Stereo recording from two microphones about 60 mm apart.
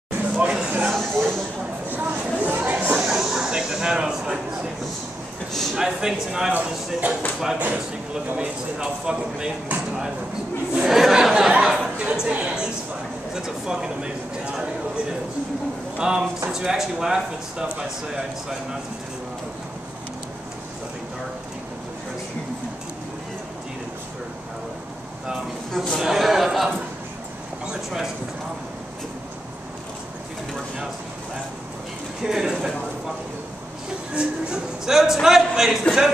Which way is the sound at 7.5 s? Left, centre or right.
Right.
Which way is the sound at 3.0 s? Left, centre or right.
Centre.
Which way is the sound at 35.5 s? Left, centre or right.
Centre.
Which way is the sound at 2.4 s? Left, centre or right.
Right.